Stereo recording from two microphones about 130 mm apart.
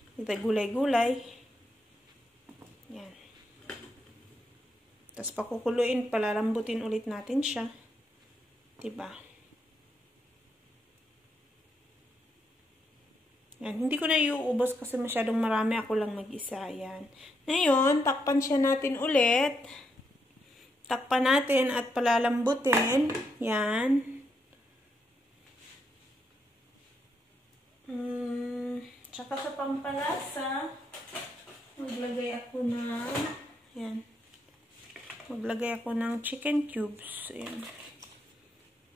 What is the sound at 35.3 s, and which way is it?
Speech, 10° right (ahead or behind).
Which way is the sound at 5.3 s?
5° right (ahead or behind).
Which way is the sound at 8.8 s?
5° right (ahead or behind).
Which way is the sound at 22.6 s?
20° right (ahead or behind).